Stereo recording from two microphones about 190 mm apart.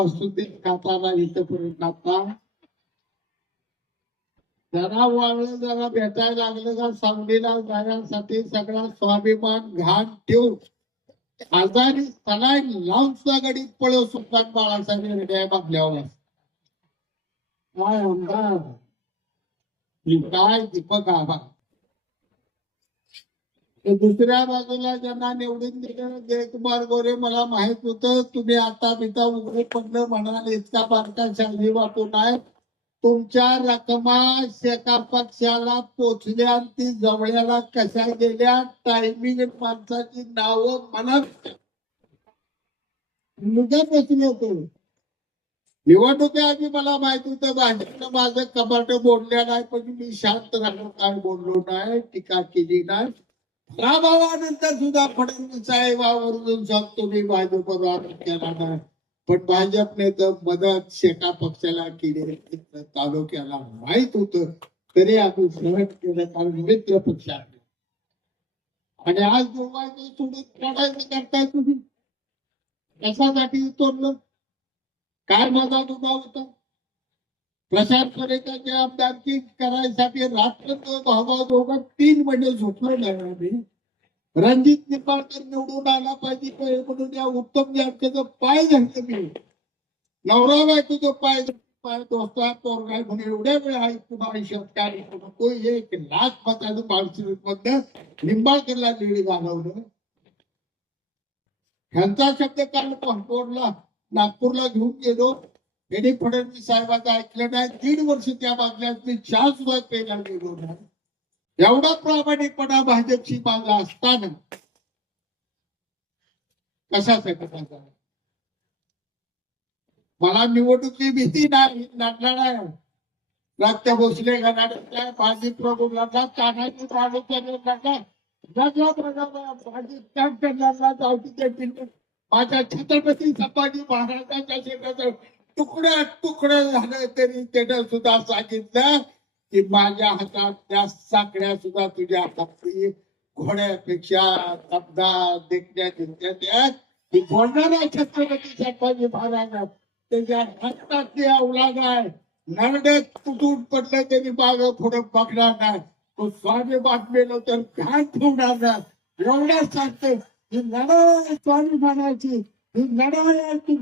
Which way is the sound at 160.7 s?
70° right (ahead or behind).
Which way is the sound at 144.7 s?
80° right.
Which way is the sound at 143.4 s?
75° right (ahead or behind).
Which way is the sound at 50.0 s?
85° right.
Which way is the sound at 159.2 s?
80° right.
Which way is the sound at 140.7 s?
80° right.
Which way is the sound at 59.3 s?
80° right.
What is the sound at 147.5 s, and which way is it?
Speech, 75° right (ahead or behind).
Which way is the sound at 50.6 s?
75° right (ahead or behind).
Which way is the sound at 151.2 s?
85° right.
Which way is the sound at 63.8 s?
90° right.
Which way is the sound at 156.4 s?
75° right (ahead or behind).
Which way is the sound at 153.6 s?
70° right (ahead or behind).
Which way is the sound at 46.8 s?
85° right.